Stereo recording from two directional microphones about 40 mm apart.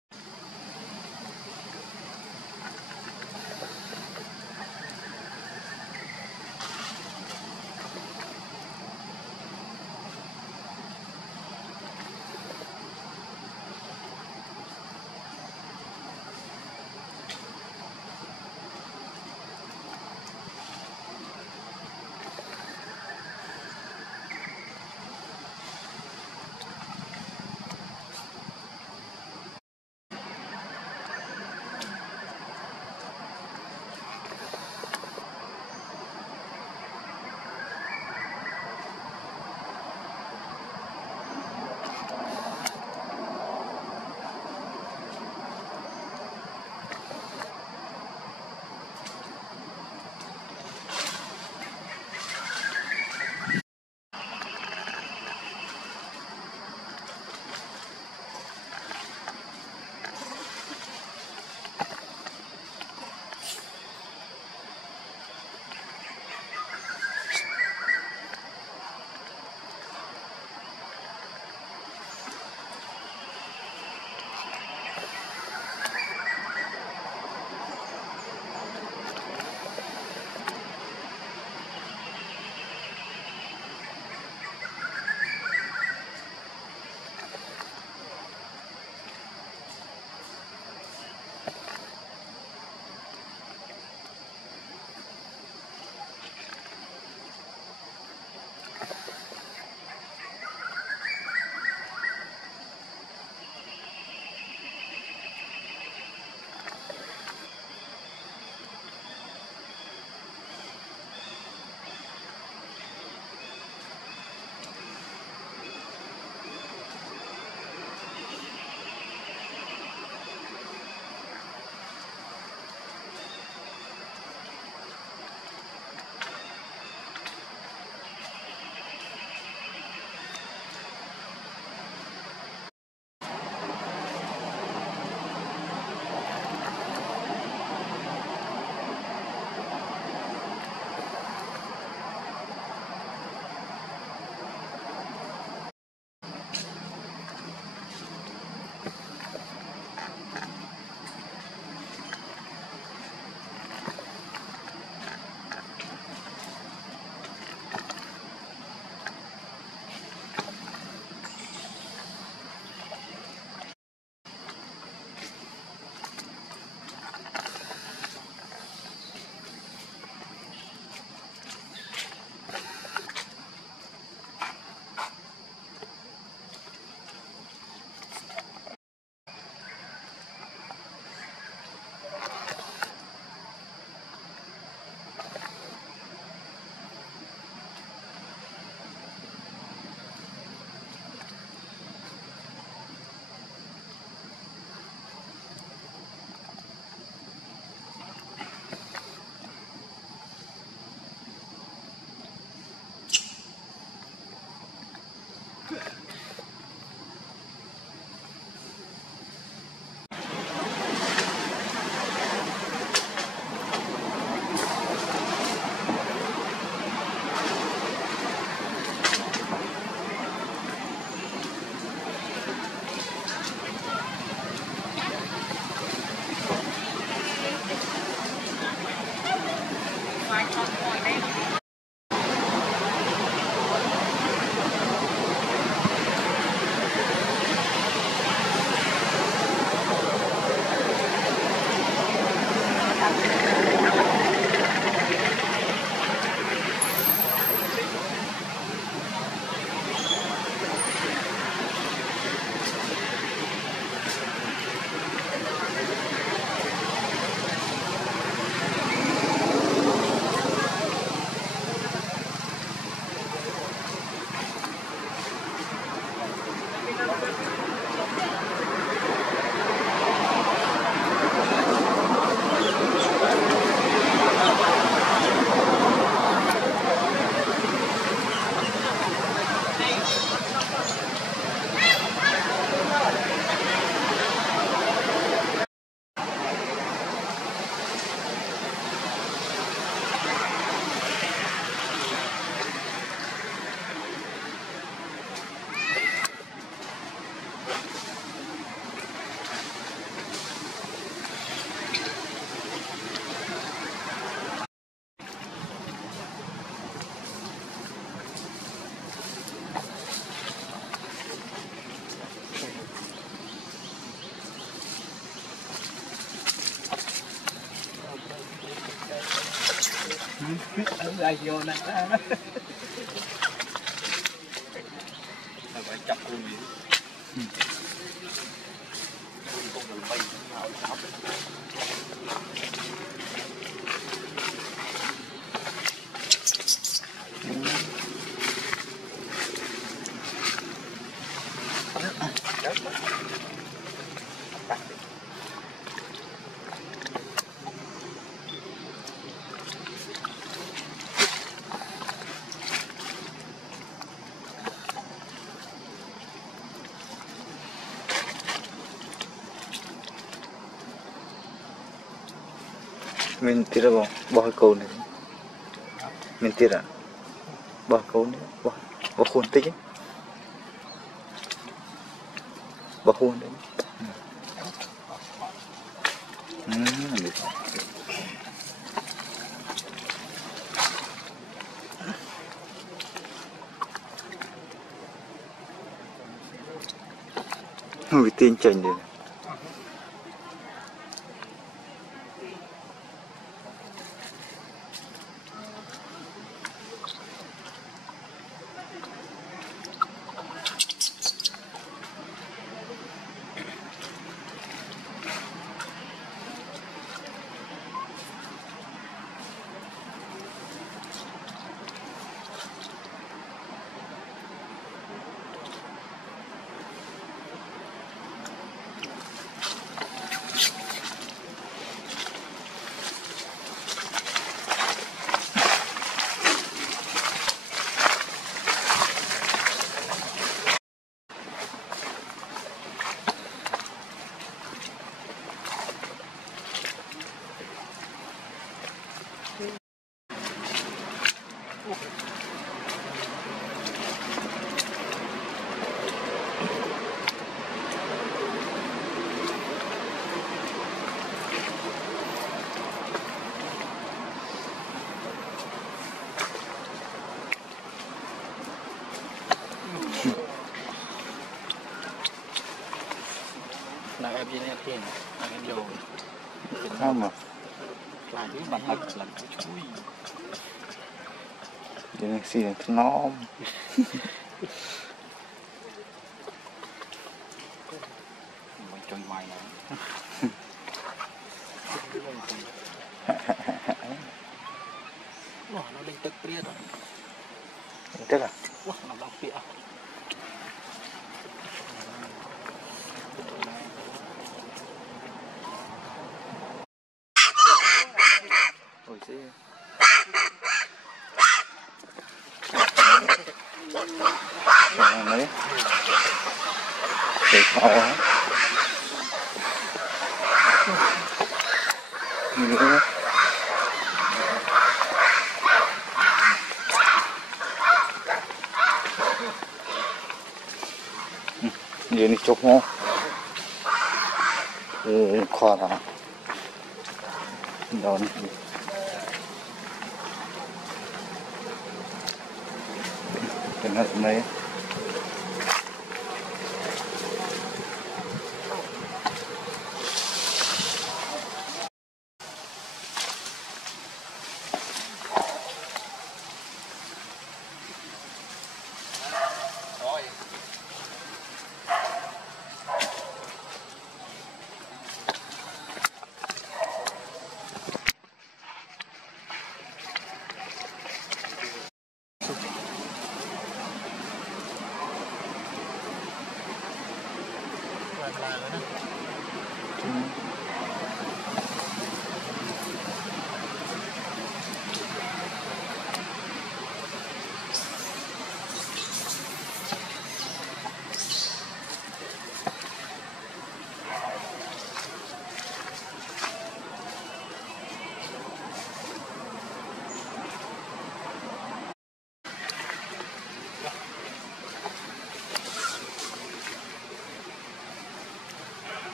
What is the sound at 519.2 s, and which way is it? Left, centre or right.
Bow-wow, right.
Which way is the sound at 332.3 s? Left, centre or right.
Centre.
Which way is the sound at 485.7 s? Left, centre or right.
Right.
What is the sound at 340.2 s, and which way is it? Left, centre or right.
Vehicle, left.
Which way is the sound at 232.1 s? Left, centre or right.
Centre.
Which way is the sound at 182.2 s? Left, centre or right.
Left.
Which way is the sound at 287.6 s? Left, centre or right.
Centre.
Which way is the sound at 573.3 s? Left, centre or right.
Centre.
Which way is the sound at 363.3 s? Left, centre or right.
Centre.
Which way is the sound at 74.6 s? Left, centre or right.
Centre.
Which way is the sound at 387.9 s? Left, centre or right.
Centre.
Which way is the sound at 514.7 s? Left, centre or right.
Centre.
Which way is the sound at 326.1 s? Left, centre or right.
Right.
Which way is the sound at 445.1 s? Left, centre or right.
Centre.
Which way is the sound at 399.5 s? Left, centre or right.
Centre.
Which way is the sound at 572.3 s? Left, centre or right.
Right.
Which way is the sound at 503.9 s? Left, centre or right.
Centre.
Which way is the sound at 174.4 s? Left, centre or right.
Centre.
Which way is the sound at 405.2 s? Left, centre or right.
Left.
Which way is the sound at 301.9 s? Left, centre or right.
Left.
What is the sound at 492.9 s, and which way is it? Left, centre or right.
Boat, right.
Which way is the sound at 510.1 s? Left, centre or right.
Centre.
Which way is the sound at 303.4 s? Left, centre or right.
Centre.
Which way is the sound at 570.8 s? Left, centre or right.
Centre.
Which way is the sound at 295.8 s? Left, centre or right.
Centre.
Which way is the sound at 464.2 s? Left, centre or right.
Right.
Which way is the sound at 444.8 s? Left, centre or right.
Centre.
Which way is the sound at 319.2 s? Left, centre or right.
Centre.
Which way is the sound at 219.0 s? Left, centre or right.
Centre.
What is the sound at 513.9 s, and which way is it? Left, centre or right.
Dog, centre.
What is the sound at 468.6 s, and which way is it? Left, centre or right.
Speech, right.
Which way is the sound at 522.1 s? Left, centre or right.
Centre.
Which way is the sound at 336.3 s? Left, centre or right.
Centre.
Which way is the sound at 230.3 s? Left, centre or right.
Centre.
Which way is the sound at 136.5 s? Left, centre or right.
Centre.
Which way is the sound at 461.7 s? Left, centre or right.
Right.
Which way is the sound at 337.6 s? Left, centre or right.
Left.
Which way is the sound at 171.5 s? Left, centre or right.
Centre.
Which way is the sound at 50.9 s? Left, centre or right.
Centre.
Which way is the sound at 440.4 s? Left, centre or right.
Left.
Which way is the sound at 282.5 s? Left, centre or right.
Centre.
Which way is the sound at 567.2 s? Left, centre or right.
Centre.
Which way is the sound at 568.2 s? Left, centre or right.
Right.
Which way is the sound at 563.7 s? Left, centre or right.
Centre.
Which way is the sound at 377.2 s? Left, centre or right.
Right.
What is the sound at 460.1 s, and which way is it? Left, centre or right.
Wild animals, centre.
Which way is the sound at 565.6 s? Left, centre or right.
Centre.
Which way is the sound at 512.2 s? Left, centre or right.
Centre.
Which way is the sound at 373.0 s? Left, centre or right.
Centre.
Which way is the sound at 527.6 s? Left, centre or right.
Centre.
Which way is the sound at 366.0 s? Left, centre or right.
Centre.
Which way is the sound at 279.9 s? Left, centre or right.
Centre.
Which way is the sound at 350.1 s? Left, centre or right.
Centre.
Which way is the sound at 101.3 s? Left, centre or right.
Centre.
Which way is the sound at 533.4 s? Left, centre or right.
Right.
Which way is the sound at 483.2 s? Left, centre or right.
Centre.